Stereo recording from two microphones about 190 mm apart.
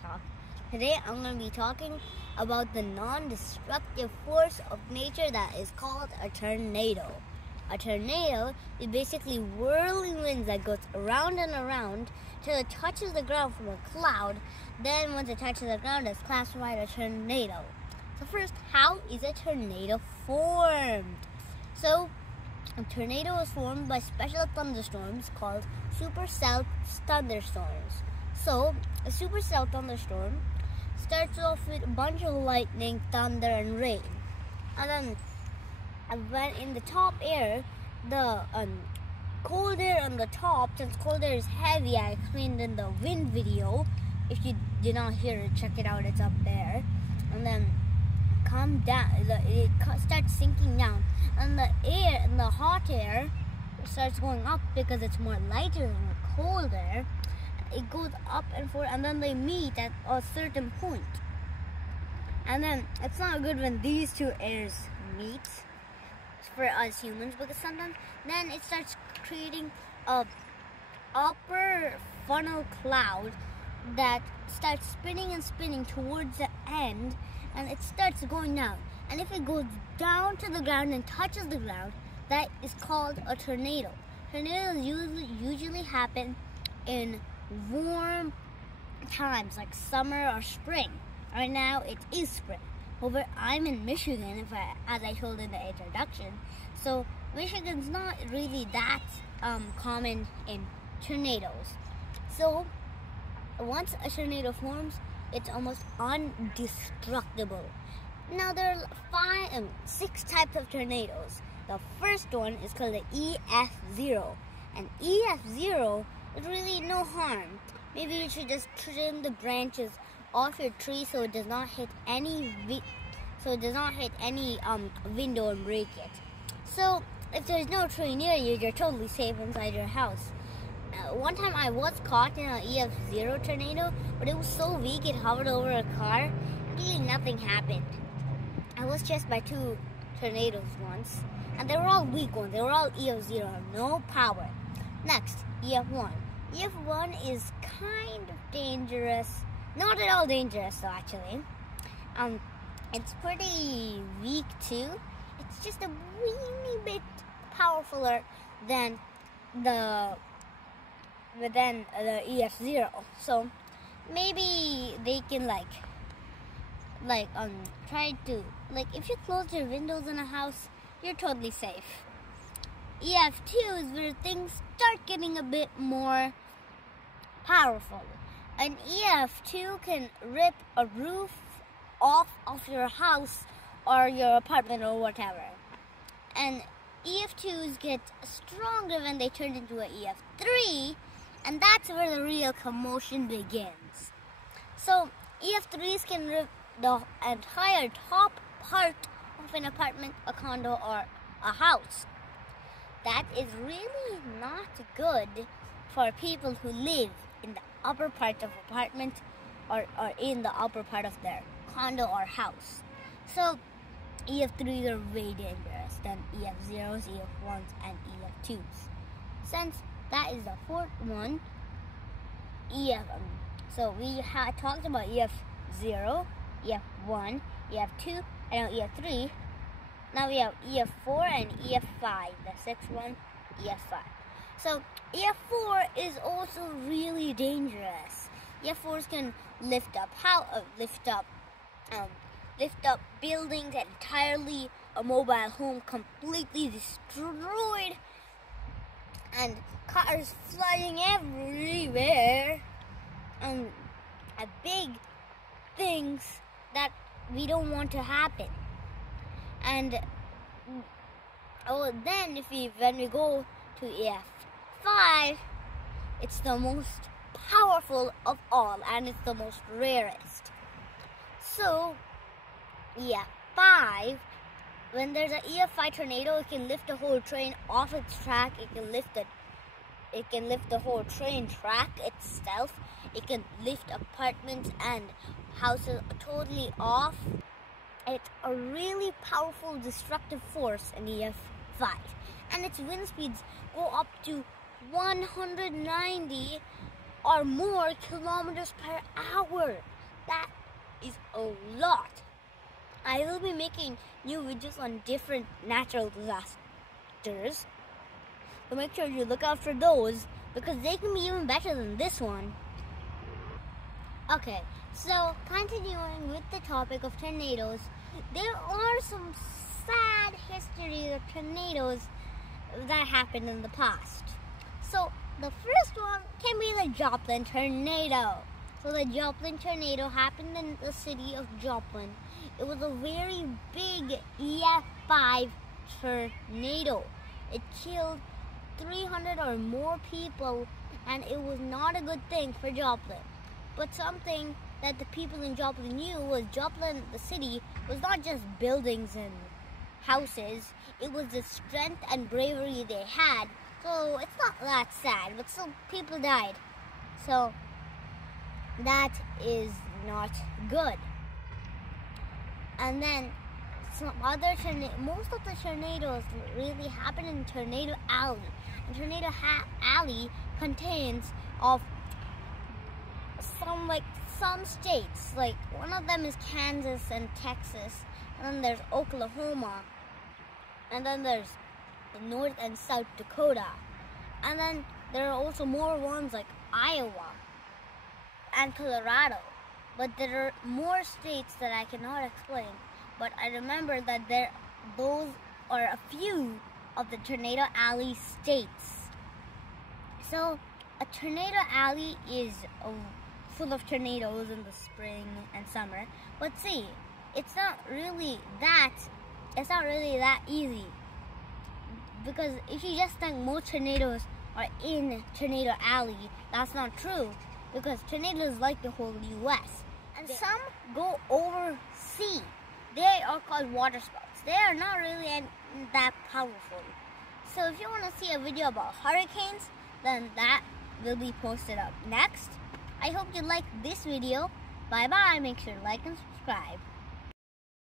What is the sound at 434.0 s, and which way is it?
A woman's voice, 30° left (ahead or behind).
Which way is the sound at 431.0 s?
30° left (ahead or behind).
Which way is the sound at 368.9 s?
30° left (ahead or behind).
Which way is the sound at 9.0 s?
30° left (ahead or behind).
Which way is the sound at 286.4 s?
35° left (ahead or behind).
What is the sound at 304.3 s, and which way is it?
A child's voice, 30° left (ahead or behind).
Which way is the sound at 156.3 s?
30° left (ahead or behind).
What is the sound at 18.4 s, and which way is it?
Speech, 30° left (ahead or behind).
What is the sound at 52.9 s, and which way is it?
Speech, 5° left (ahead or behind).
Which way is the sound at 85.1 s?
30° left (ahead or behind).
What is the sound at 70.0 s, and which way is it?
A woman's voice, 10° left (ahead or behind).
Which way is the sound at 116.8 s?
35° left (ahead or behind).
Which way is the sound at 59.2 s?
30° left (ahead or behind).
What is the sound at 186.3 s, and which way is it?
A child's voice, 5° left (ahead or behind).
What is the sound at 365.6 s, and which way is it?
Speech, 30° left (ahead or behind).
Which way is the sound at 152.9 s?
30° left (ahead or behind).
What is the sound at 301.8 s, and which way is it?
A woman's voice, 5° left (ahead or behind).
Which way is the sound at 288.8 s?
35° left (ahead or behind).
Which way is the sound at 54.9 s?
30° left (ahead or behind).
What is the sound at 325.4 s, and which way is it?
A child's voice, 25° left (ahead or behind).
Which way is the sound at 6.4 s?
35° left (ahead or behind).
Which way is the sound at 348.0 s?
10° left (ahead or behind).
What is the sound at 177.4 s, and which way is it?
A woman's voice, 10° left (ahead or behind).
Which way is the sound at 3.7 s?
35° left (ahead or behind).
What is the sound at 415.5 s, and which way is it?
A woman's voice, 30° left (ahead or behind).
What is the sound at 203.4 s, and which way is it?
Speech, 25° left (ahead or behind).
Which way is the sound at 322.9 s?
35° left (ahead or behind).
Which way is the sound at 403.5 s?
30° left (ahead or behind).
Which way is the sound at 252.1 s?
15° left (ahead or behind).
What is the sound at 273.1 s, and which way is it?
Speech, 10° left (ahead or behind).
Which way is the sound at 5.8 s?
15° left (ahead or behind).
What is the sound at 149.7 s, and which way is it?
A child's voice, 35° left (ahead or behind).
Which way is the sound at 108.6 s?
30° left (ahead or behind).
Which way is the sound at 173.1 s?
5° left (ahead or behind).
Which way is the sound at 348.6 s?
30° left (ahead or behind).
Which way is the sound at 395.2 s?
30° left (ahead or behind).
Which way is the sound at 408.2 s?
35° left (ahead or behind).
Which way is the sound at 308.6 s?
10° left (ahead or behind).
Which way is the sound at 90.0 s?
35° left (ahead or behind).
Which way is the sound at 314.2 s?
30° left (ahead or behind).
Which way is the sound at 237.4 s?
30° left (ahead or behind).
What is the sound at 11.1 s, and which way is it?
Speech, centre (ahead or behind).